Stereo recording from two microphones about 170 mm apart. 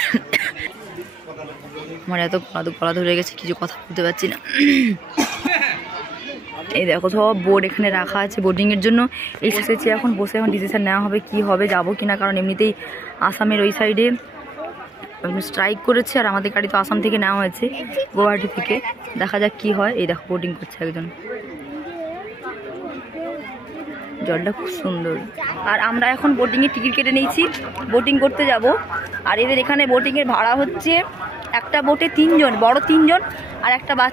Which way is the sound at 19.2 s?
Centre (ahead or behind).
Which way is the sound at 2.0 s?
5° left (ahead or behind).